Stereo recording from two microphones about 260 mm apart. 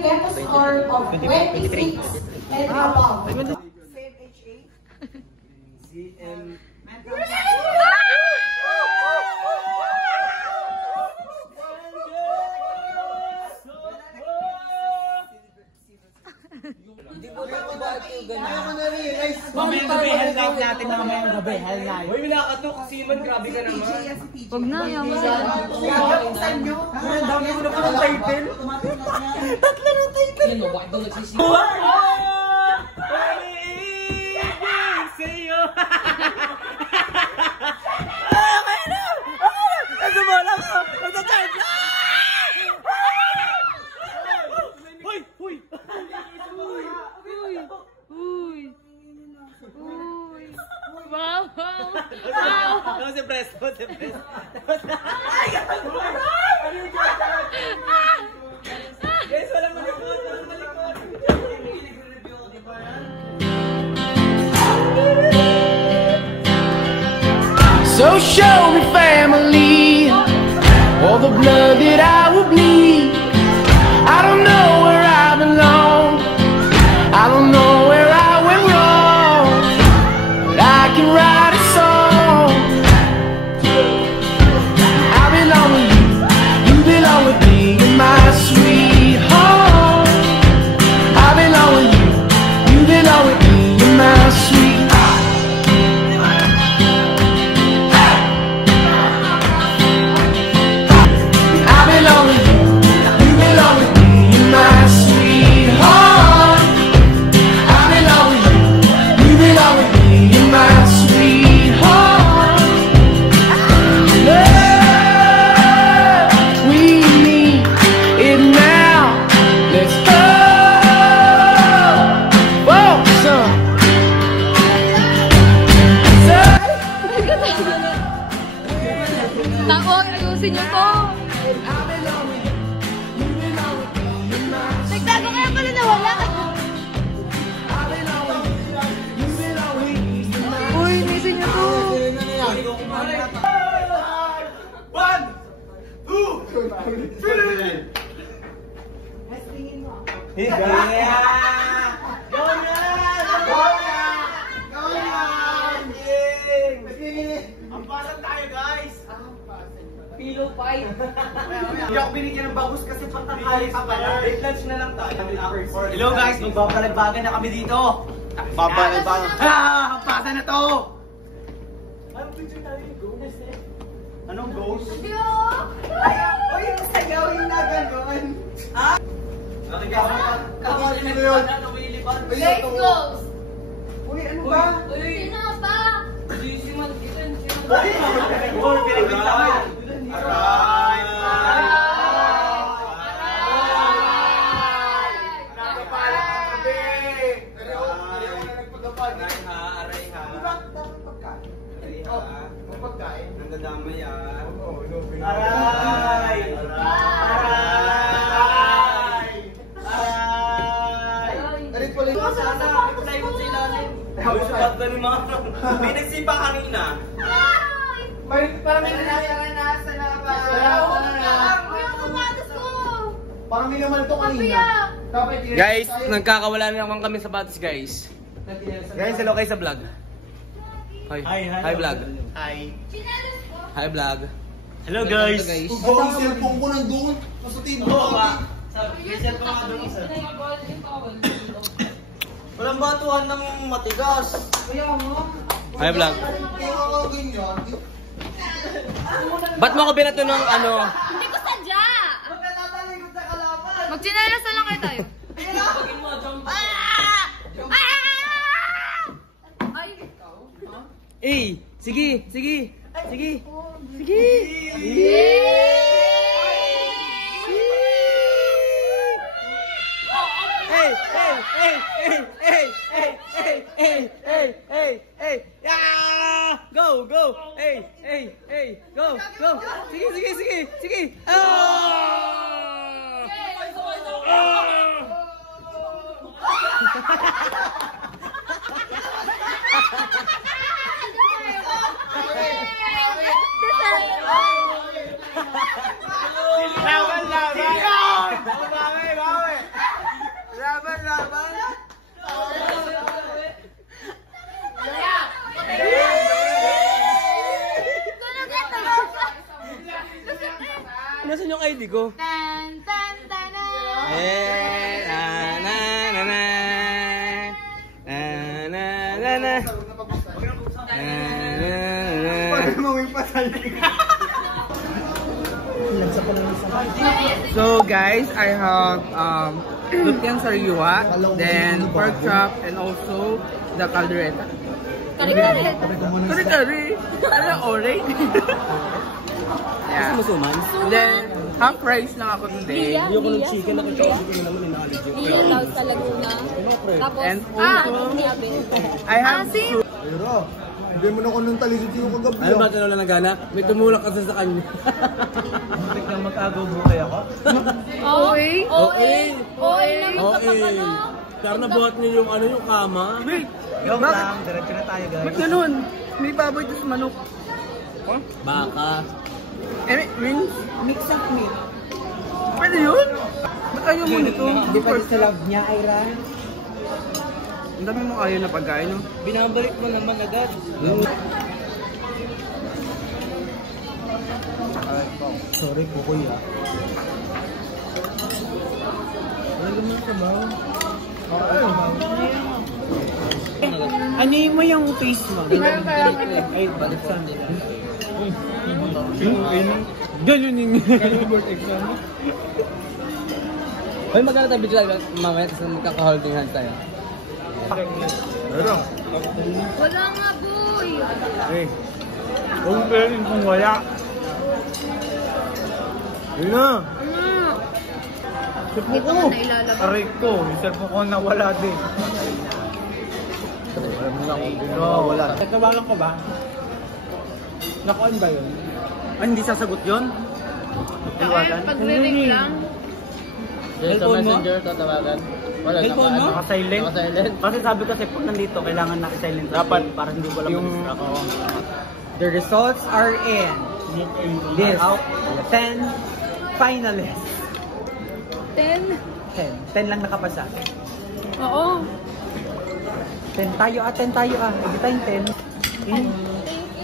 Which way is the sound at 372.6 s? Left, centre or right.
Centre.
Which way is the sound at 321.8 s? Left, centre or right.
Centre.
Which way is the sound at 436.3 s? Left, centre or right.
Centre.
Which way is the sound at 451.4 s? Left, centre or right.
Centre.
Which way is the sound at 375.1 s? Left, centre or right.
Left.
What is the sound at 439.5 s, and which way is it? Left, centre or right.
A man's voice, centre.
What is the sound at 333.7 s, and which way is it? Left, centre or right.
Speech, centre.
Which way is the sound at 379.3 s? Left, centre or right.
Right.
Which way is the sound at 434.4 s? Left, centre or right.
Centre.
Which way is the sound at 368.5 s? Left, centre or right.
Left.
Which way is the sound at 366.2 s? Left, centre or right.
Centre.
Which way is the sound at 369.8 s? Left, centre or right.
Centre.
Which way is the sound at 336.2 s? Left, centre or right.
Centre.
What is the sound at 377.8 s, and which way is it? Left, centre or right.
A man's voice, centre.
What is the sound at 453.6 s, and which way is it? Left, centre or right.
A woman's voice, centre.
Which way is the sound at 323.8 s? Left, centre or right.
Centre.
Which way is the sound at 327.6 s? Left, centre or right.
Centre.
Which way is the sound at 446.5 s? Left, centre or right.
Centre.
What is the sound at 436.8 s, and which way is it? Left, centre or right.
Speech, centre.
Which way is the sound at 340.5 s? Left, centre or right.
Centre.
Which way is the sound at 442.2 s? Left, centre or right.
Centre.